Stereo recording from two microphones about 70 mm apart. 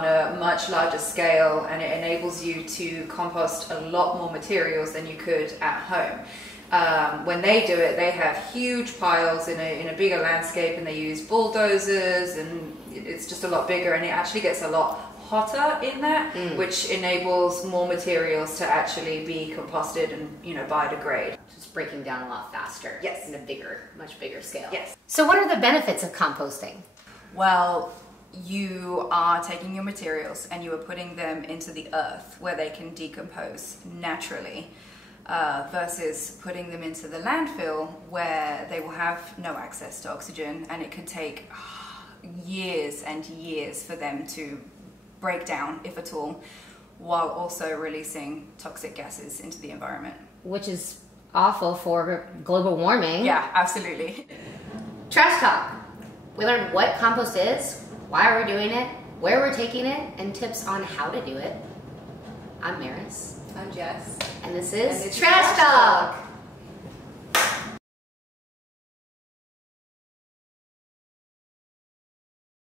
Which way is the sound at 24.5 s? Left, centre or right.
Centre.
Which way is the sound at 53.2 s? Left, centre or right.
Centre.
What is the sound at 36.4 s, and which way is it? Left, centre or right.
Speech, centre.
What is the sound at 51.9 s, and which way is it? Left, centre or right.
Speech, right.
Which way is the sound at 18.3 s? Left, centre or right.
Centre.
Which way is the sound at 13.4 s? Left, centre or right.
Centre.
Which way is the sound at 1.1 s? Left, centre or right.
Centre.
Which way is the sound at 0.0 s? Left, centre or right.
Centre.